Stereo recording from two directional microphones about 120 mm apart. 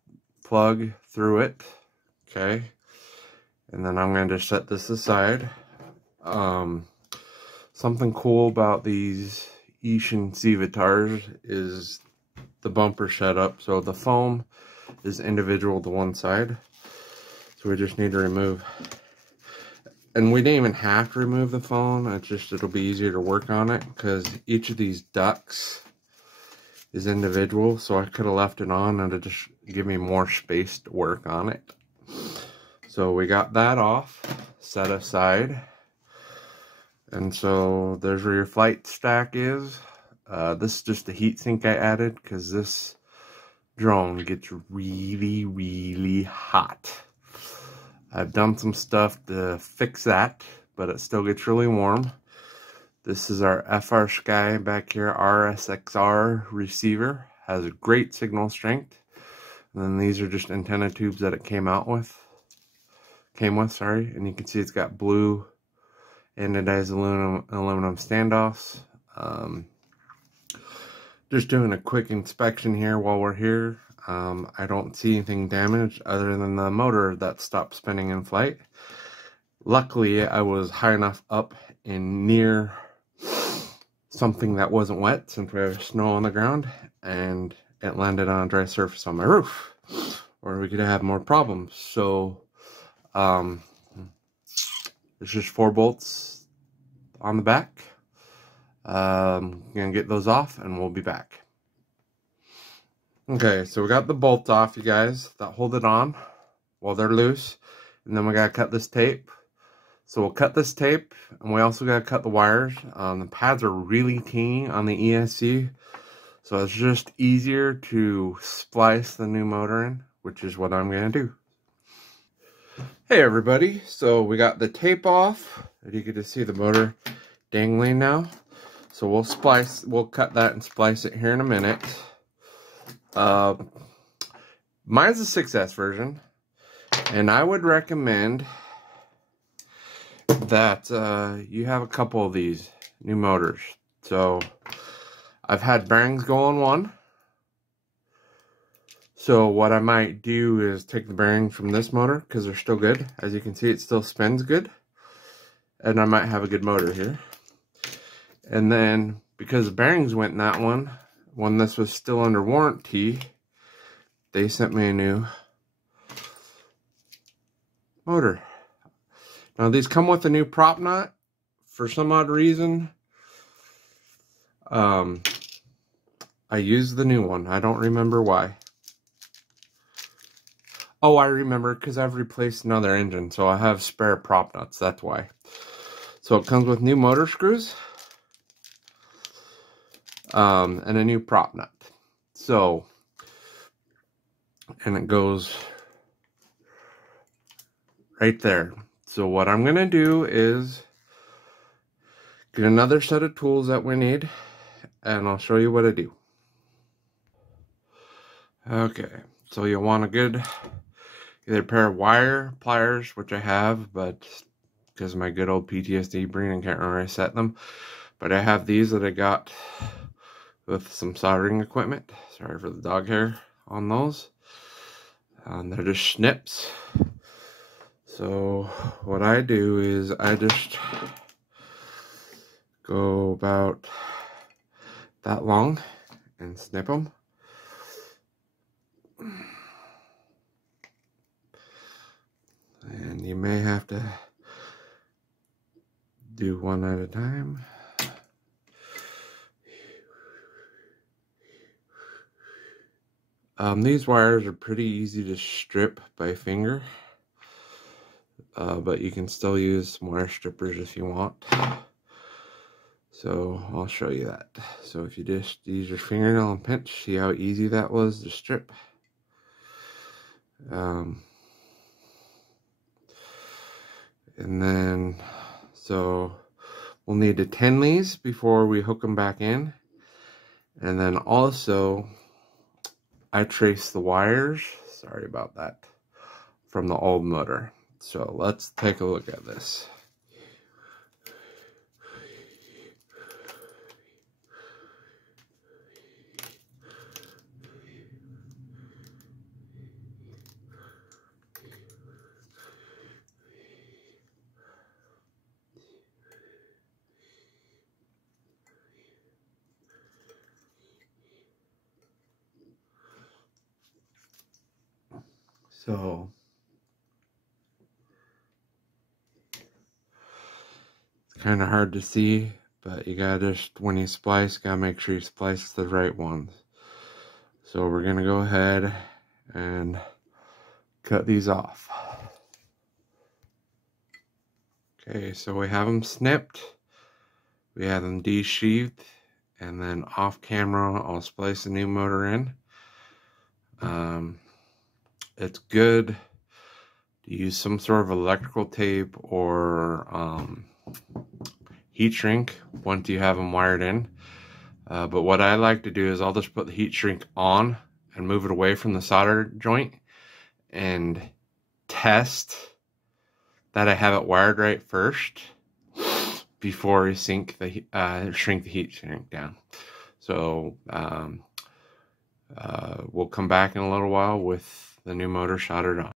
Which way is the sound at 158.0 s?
40° right (ahead or behind).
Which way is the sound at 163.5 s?
30° right (ahead or behind).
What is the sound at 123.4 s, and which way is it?
Speech, 40° right (ahead or behind).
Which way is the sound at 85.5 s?
20° right (ahead or behind).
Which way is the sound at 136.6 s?
45° right (ahead or behind).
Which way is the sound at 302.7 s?
50° right (ahead or behind).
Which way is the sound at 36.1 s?
35° right (ahead or behind).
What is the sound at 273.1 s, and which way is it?
Gasp, 50° right (ahead or behind).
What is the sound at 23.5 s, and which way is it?
Speech, 45° right (ahead or behind).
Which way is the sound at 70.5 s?
35° right (ahead or behind).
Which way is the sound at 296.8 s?
50° right (ahead or behind).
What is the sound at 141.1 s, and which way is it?
Speech, 25° right (ahead or behind).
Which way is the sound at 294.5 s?
40° right (ahead or behind).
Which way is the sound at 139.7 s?
45° right (ahead or behind).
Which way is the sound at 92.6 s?
25° right (ahead or behind).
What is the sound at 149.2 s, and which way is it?
Speech, 25° right (ahead or behind).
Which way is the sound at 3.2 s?
30° right (ahead or behind).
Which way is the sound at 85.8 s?
45° right (ahead or behind).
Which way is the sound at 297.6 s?
65° right (ahead or behind).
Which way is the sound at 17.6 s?
35° right (ahead or behind).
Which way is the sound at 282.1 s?
50° right (ahead or behind).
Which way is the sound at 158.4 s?
25° right (ahead or behind).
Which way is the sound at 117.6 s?
25° right (ahead or behind).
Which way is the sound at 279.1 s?
35° right (ahead or behind).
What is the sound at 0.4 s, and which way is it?
Speech, 15° right (ahead or behind).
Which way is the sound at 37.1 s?
35° right (ahead or behind).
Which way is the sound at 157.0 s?
50° right (ahead or behind).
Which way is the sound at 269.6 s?
40° right (ahead or behind).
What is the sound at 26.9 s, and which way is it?
Speech, 30° right (ahead or behind).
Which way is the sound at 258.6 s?
55° right (ahead or behind).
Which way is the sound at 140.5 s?
45° right (ahead or behind).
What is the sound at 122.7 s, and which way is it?
Speech, 15° right (ahead or behind).